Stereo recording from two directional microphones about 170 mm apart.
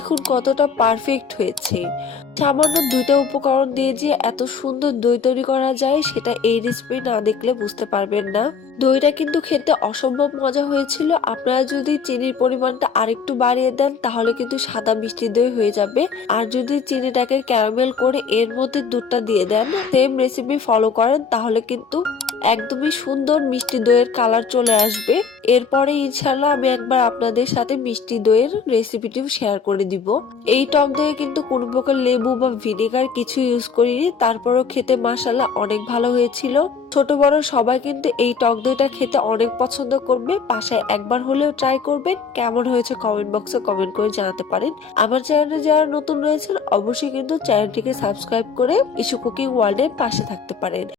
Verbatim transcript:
দেখুন কতটা পারফেক্ট হয়েছে। সামান্য দুইটা উপকরণ দিয়ে যে এত সুন্দর দই তৈরি করা যায় সেটা এই রেসিপি না দেখলে বুঝতে পারবেন না। দইটা কিন্তু খেতে অসম্ভব মজা হয়েছিল। আপনারা যদি চিনির পরিমাণটা আরেকটু বাড়িয়ে দেন তাহলে কিন্তু সাদা মিষ্টি দই হয়ে যাবে। আর যদি চিনিটাকে ক্যারামেল করে এর মধ্যে দুধটা দিয়ে দেন, সেম রেসিপি ফলো করেন, তাহলে কিন্তু একদমই সুন্দর মিষ্টি দইয়ের কালার চলে আসবে। এরপরে ইনশাল্লাহ আমি একবার আপনাদের সাথে মিষ্টি দইয়ের রেসিপিটিও শেয়ার করে দিব। এই টক দইয়ে কিন্তু কোনো প্রকার লেবু বা ভিনেগার কিছু ইউজ করিনি, তারপরেও খেতে মাশাআল্লাহ অনেক ভালো হয়েছিল। ছোট বড় সবাই কিন্তু এই টক দইটা খেতে অনেক পছন্দ করবে। বাসায় একবার হলেও ট্রাই করবেন। কেমন হয়েছে কমেন্ট বক্সে কমেন্ট করে জানাতে পারেন। আমার চ্যানেলে যারা নতুন রয়েছেন অবশ্যই কিন্তু চ্যানেলটিকে সাবস্ক্রাইব করে ইস্যু কুকিং ওয়ার্ল্ডের পাশে থাকতে পারেন।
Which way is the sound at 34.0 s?
35° left (ahead or behind).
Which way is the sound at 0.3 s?
30° left (ahead or behind).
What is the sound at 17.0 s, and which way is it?
Speech, 40° left (ahead or behind).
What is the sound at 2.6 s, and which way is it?
Music, centre (ahead or behind).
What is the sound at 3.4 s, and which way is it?
Music, 35° left (ahead or behind).